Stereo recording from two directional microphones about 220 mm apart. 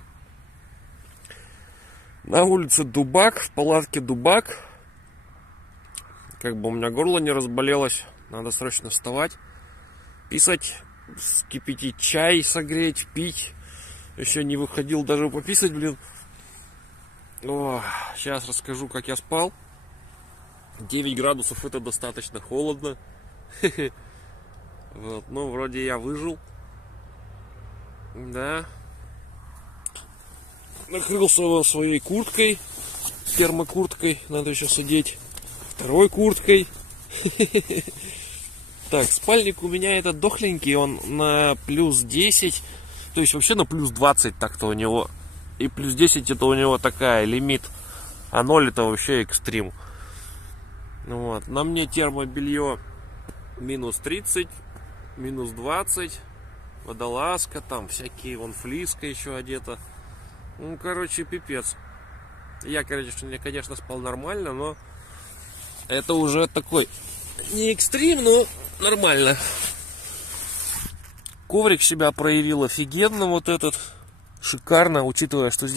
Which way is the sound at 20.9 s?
30° left (ahead or behind).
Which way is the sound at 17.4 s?
10° left (ahead or behind).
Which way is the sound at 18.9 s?
10° left (ahead or behind).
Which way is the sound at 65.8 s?
20° left (ahead or behind).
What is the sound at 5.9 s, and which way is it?
Speech, 10° left (ahead or behind).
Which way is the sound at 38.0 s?
30° left (ahead or behind).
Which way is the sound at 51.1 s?
10° left (ahead or behind).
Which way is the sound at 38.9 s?
30° left (ahead or behind).